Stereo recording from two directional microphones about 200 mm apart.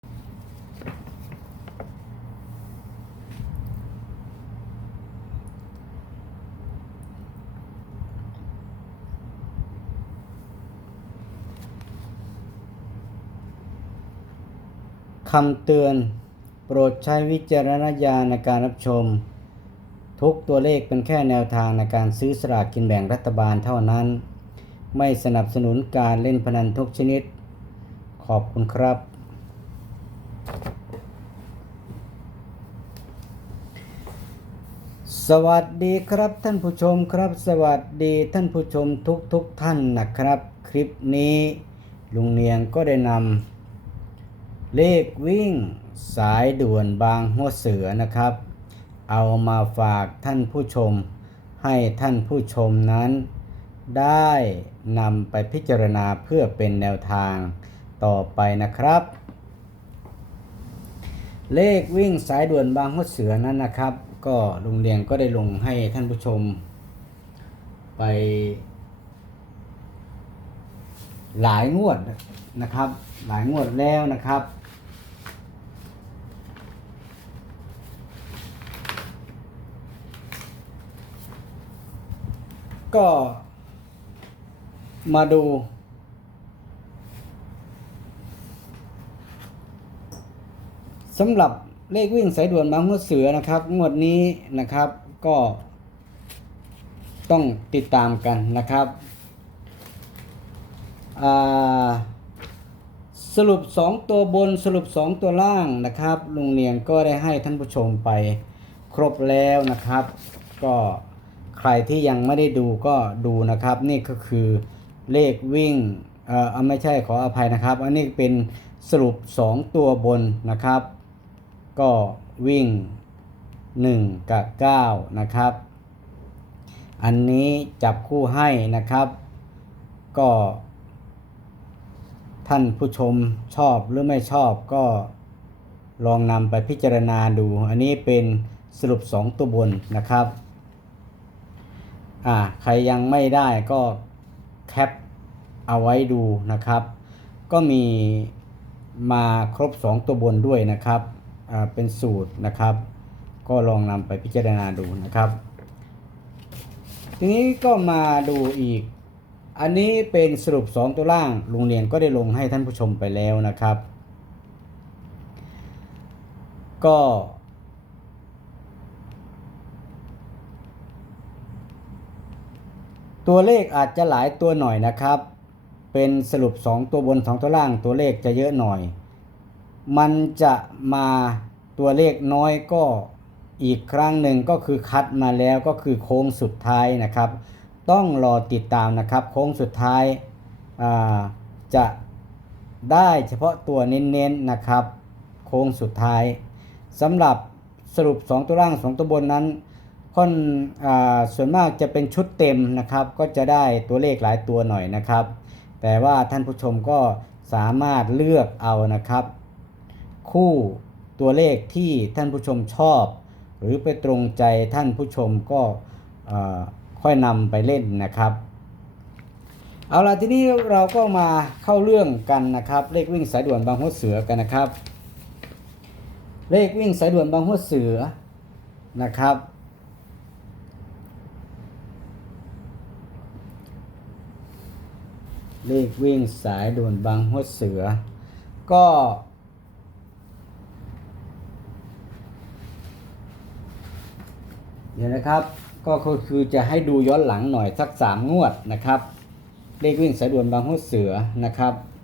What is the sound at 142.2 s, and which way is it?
Speech, 25° left (ahead or behind).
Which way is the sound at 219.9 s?
25° left (ahead or behind).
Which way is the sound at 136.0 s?
20° left (ahead or behind).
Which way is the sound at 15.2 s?
20° left (ahead or behind).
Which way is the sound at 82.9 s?
30° left (ahead or behind).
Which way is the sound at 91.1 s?
30° left (ahead or behind).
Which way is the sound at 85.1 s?
30° left (ahead or behind).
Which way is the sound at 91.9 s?
30° left (ahead or behind).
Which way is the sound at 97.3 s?
30° left (ahead or behind).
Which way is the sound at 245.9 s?
20° left (ahead or behind).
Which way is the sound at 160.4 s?
20° left (ahead or behind).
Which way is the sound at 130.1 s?
20° left (ahead or behind).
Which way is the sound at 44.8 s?
15° left (ahead or behind).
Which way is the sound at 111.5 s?
20° left (ahead or behind).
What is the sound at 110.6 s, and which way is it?
Speech, 40° left (ahead or behind).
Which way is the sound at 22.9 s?
20° left (ahead or behind).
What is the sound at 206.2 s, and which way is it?
Speech, 15° left (ahead or behind).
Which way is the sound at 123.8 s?
20° left (ahead or behind).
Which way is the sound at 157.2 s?
25° left (ahead or behind).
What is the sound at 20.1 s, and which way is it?
Speech, 20° left (ahead or behind).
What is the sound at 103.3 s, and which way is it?
Speech, 30° left (ahead or behind).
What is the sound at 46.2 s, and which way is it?
Speech, 20° left (ahead or behind).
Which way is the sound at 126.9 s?
20° left (ahead or behind).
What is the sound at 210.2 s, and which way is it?
Speech, 15° left (ahead or behind).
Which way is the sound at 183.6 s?
20° left (ahead or behind).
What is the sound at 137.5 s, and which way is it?
Speech, 20° left (ahead or behind).